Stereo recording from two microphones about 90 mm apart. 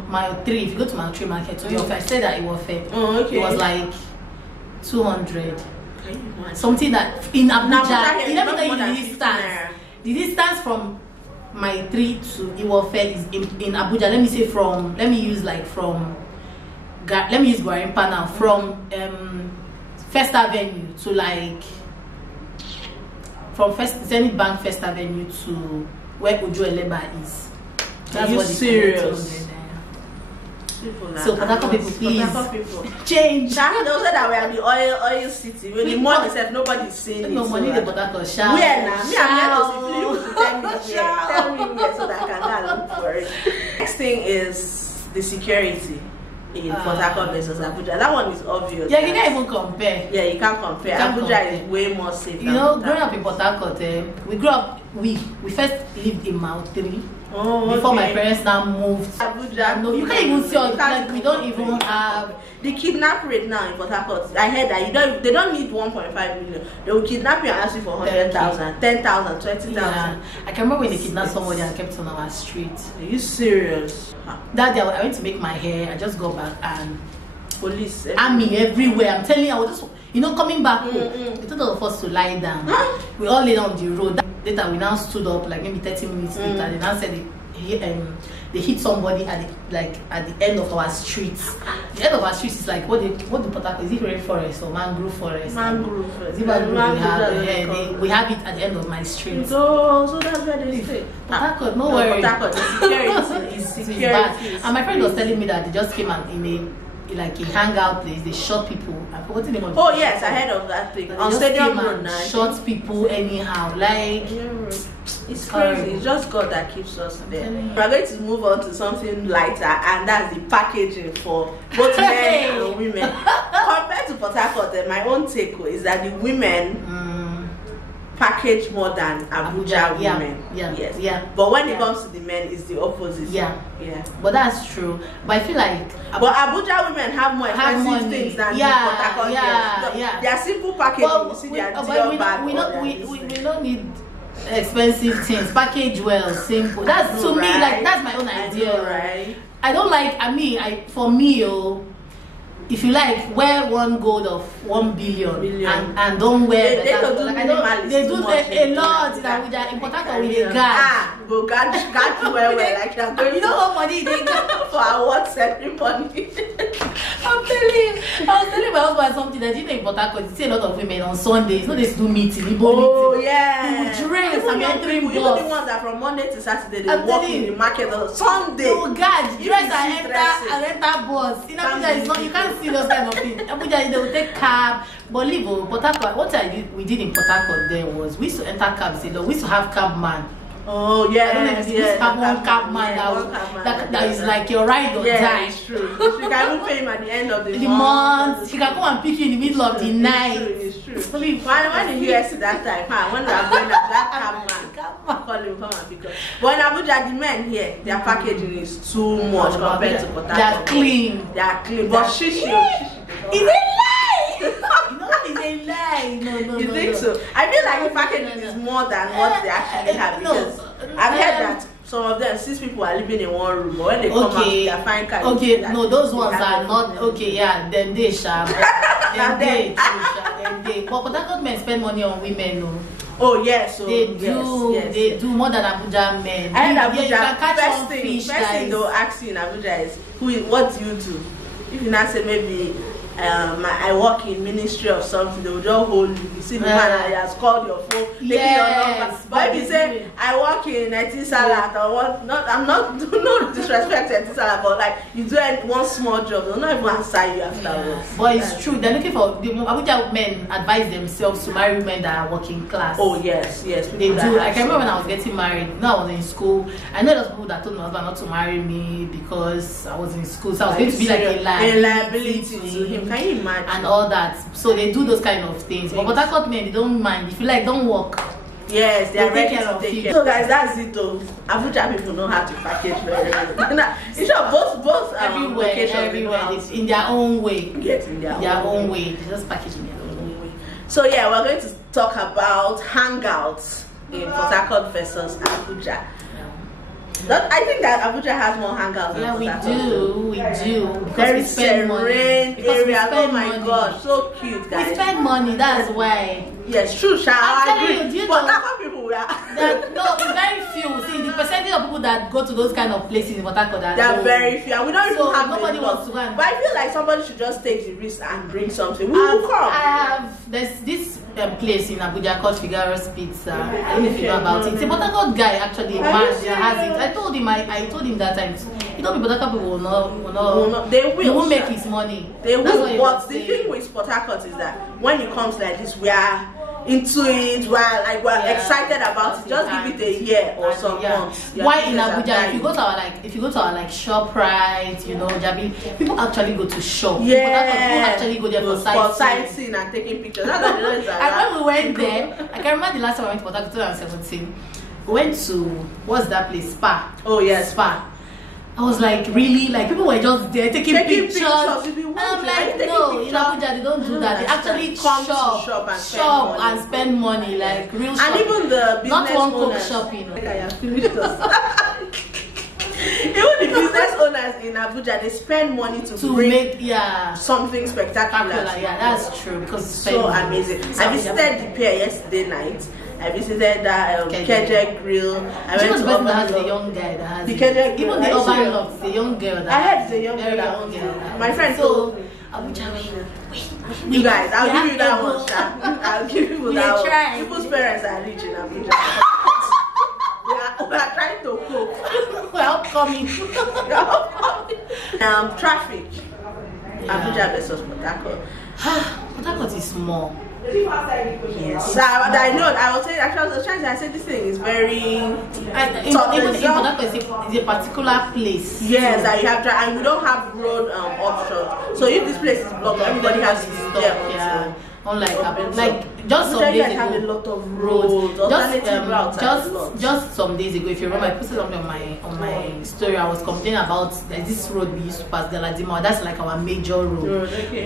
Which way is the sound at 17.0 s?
10° right (ahead or behind).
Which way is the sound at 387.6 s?
15° left (ahead or behind).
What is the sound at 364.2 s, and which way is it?
A woman's voice, 5° left (ahead or behind).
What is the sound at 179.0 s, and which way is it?
A woman's voice, 5° right (ahead or behind).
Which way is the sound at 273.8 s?
5° right (ahead or behind).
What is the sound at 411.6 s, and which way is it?
A woman's voice, 15° left (ahead or behind).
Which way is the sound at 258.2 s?
Centre (ahead or behind).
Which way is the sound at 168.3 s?
5° right (ahead or behind).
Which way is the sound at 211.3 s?
10° left (ahead or behind).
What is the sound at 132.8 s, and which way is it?
A man's voice, 25° left (ahead or behind).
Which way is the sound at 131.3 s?
10° left (ahead or behind).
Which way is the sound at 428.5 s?
10° left (ahead or behind).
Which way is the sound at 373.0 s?
15° left (ahead or behind).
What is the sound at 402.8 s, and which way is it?
A woman's voice, 15° left (ahead or behind).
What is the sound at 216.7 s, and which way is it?
Speech, 15° left (ahead or behind).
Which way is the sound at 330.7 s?
15° left (ahead or behind).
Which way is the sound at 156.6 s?
10° left (ahead or behind).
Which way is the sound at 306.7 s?
15° left (ahead or behind).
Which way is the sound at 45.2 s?
15° left (ahead or behind).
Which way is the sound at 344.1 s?
5° right (ahead or behind).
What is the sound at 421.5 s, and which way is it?
A man's voice, 15° left (ahead or behind).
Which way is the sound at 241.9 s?
10° left (ahead or behind).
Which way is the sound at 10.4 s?
5° right (ahead or behind).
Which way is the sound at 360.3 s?
15° left (ahead or behind).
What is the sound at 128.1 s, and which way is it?
Speech, 10° left (ahead or behind).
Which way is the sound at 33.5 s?
15° left (ahead or behind).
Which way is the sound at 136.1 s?
10° left (ahead or behind).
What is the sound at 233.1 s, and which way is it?
A woman's voice, 15° left (ahead or behind).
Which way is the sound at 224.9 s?
10° left (ahead or behind).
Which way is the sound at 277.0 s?
5° right (ahead or behind).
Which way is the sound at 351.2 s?
Centre (ahead or behind).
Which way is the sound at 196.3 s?
10° left (ahead or behind).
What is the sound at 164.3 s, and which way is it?
Speech, 10° left (ahead or behind).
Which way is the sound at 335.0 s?
15° left (ahead or behind).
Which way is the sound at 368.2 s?
15° left (ahead or behind).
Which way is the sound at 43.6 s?
15° left (ahead or behind).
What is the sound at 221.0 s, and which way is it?
Speech, 10° left (ahead or behind).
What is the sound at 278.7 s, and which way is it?
A woman's voice, 15° left (ahead or behind).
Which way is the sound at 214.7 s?
15° left (ahead or behind).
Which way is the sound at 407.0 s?
15° left (ahead or behind).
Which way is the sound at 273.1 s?
10° left (ahead or behind).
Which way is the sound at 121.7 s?
5° right (ahead or behind).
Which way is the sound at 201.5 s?
15° left (ahead or behind).